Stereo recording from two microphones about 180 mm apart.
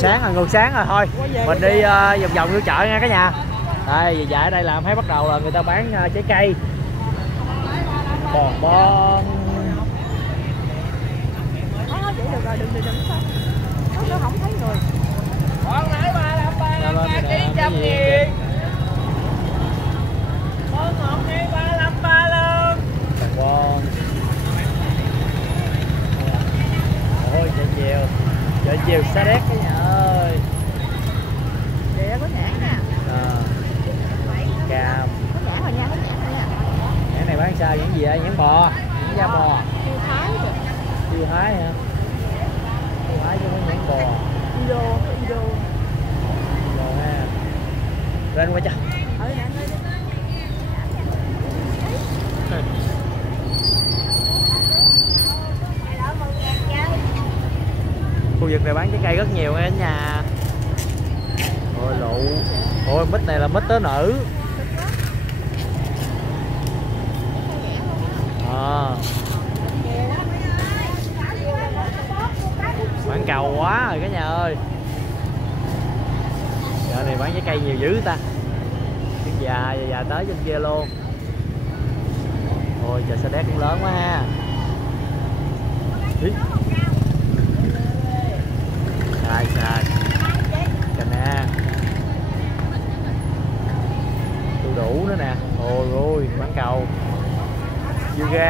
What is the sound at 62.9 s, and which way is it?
Speech, centre (ahead or behind).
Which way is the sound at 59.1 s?
10° left (ahead or behind).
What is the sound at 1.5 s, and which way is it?
Speech, 5° right (ahead or behind).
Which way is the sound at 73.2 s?
5° right (ahead or behind).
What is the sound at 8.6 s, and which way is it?
Speech, 55° left (ahead or behind).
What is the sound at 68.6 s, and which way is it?
Speech, centre (ahead or behind).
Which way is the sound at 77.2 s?
10° right (ahead or behind).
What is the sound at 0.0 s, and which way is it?
Speech, 20° left (ahead or behind).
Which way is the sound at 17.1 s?
Centre (ahead or behind).